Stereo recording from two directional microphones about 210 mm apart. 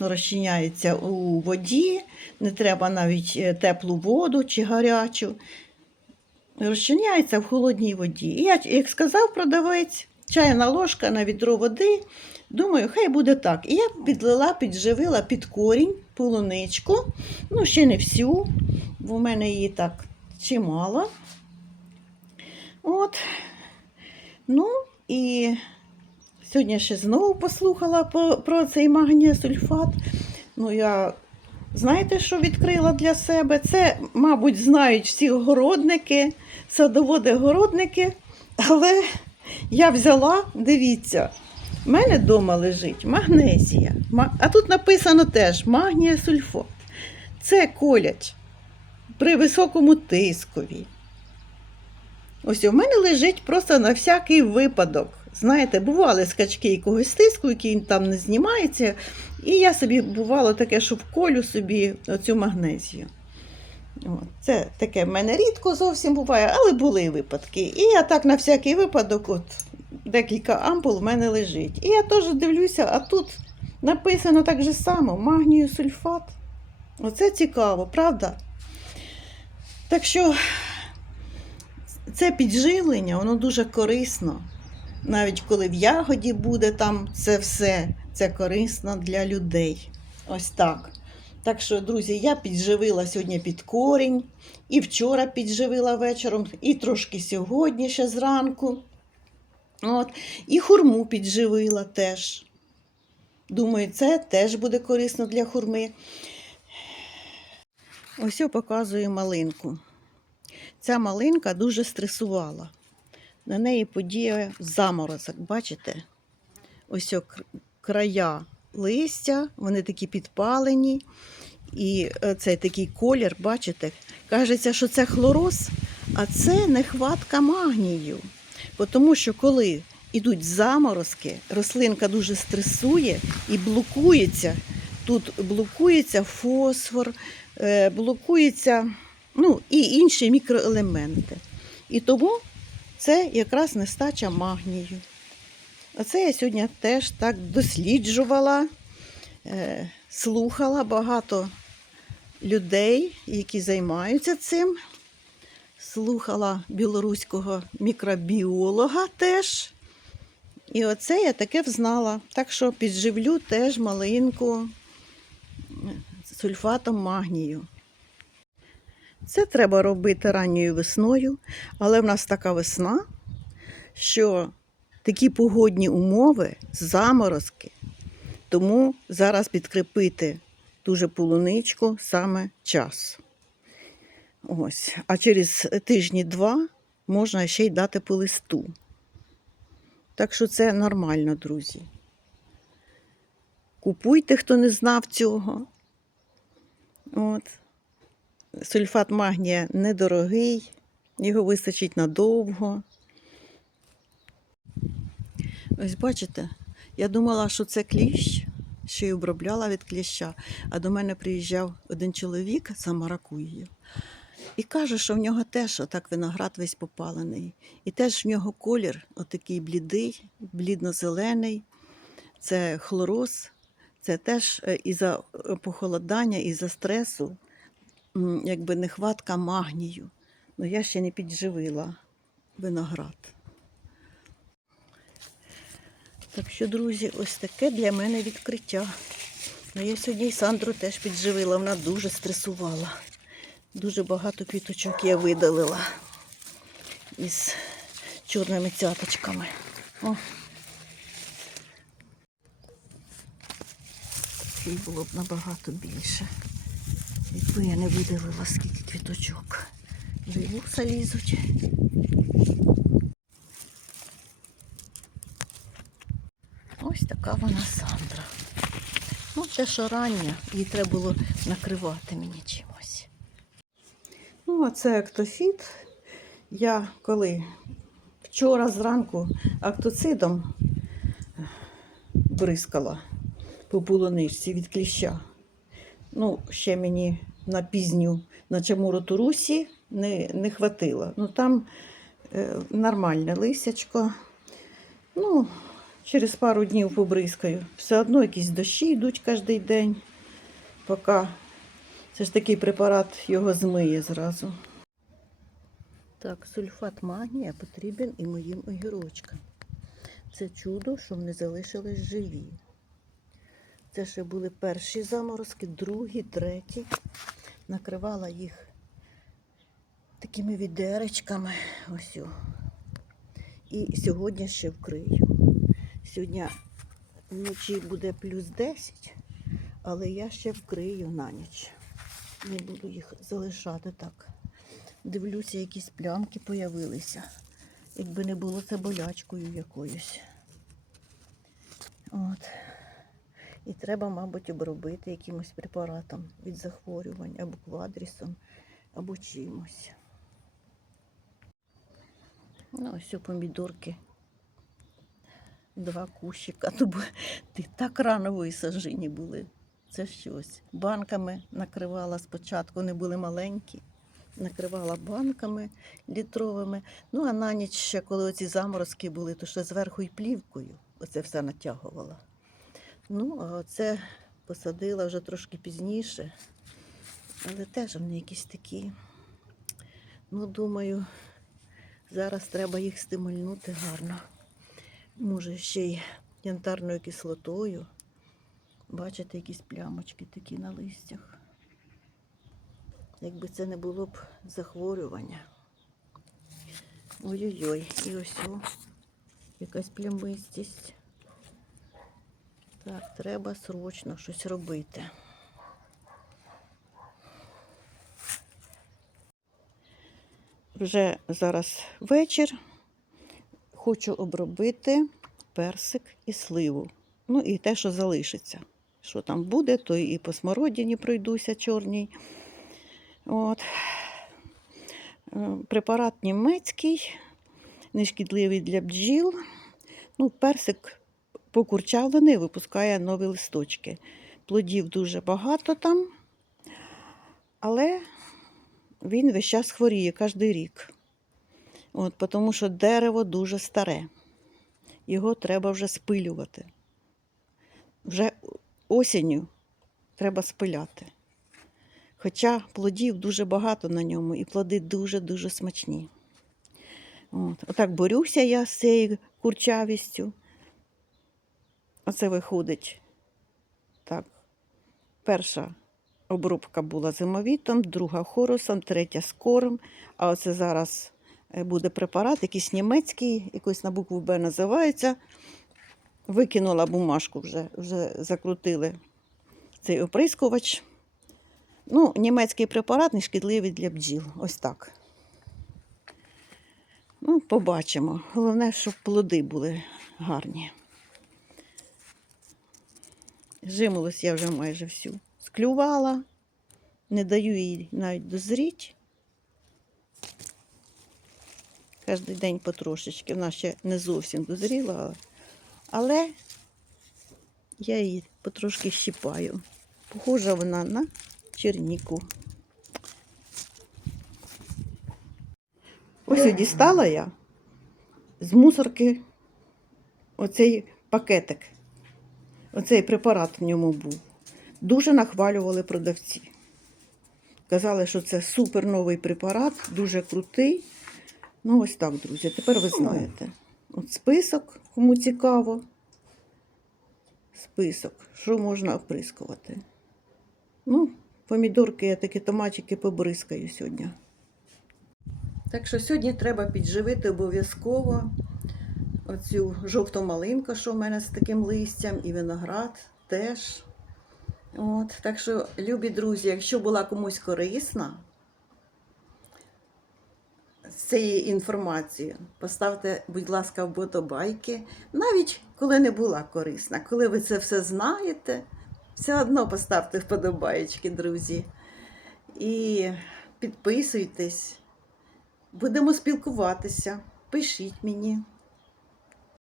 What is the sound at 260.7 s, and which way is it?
Speech, 5° right (ahead or behind).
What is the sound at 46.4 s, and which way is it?
Speech, 5° right (ahead or behind).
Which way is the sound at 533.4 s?
5° right (ahead or behind).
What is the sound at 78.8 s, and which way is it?
Gasp, centre (ahead or behind).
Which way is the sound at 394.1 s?
10° left (ahead or behind).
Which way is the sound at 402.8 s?
Centre (ahead or behind).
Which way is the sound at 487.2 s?
Centre (ahead or behind).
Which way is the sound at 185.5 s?
5° right (ahead or behind).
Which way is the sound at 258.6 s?
15° right (ahead or behind).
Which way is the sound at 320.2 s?
15° right (ahead or behind).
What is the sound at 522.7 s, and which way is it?
Speech, 5° right (ahead or behind).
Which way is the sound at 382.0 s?
Centre (ahead or behind).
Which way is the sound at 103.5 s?
Centre (ahead or behind).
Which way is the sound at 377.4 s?
Centre (ahead or behind).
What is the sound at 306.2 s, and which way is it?
Speech, 10° right (ahead or behind).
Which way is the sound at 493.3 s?
5° right (ahead or behind).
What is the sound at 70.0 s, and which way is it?
Speech, 5° right (ahead or behind).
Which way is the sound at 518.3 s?
5° right (ahead or behind).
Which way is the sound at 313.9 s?
15° right (ahead or behind).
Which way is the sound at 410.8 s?
5° right (ahead or behind).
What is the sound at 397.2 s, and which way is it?
Speech, centre (ahead or behind).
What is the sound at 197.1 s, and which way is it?
Speech, 10° right (ahead or behind).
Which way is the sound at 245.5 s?
15° right (ahead or behind).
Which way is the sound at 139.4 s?
5° right (ahead or behind).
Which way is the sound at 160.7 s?
Centre (ahead or behind).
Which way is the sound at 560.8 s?
5° right (ahead or behind).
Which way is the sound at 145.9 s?
5° right (ahead or behind).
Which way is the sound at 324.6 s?
10° right (ahead or behind).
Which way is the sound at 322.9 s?
15° right (ahead or behind).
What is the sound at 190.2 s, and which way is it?
Speech, 15° right (ahead or behind).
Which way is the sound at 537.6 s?
10° right (ahead or behind).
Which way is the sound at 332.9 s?
15° right (ahead or behind).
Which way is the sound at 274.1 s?
15° right (ahead or behind).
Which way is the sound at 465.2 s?
10° right (ahead or behind).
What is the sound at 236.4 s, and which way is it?
Speech, 5° right (ahead or behind).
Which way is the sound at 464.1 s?
10° right (ahead or behind).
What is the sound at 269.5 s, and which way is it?
Speech, 5° left (ahead or behind).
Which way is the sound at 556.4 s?
10° right (ahead or behind).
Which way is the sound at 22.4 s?
5° right (ahead or behind).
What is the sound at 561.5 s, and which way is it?
Speech, 5° right (ahead or behind).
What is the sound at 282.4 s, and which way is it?
A woman's voice, 10° right (ahead or behind).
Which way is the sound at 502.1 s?
Centre (ahead or behind).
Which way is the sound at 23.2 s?
10° right (ahead or behind).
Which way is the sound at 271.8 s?
5° left (ahead or behind).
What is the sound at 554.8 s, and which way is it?
Speech, 5° right (ahead or behind).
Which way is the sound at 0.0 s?
10° right (ahead or behind).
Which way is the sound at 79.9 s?
Centre (ahead or behind).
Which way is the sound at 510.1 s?
10° right (ahead or behind).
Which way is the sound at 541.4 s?
10° right (ahead or behind).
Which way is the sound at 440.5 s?
5° right (ahead or behind).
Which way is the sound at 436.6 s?
10° right (ahead or behind).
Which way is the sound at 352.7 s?
5° right (ahead or behind).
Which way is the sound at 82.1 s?
Centre (ahead or behind).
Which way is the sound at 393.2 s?
15° left (ahead or behind).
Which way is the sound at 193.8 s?
10° right (ahead or behind).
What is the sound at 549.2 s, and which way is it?
Speech, 5° right (ahead or behind).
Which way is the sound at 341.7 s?
15° right (ahead or behind).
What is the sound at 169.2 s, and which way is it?
Speech, 5° right (ahead or behind).